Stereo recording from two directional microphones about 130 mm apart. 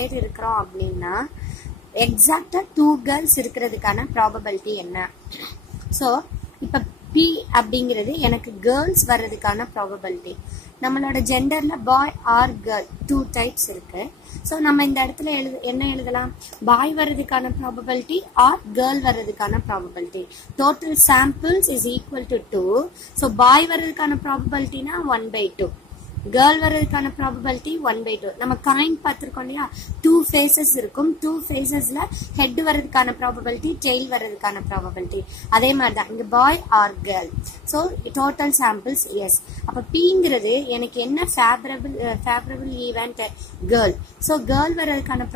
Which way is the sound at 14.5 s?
25° left (ahead or behind).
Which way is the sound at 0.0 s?
25° left (ahead or behind).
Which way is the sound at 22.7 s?
35° left (ahead or behind).